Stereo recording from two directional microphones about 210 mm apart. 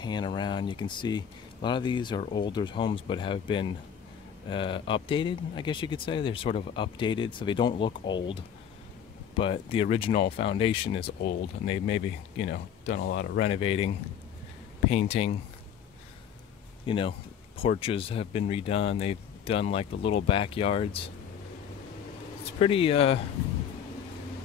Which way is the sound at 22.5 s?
25° left (ahead or behind).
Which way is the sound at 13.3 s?
30° left (ahead or behind).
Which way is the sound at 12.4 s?
55° left (ahead or behind).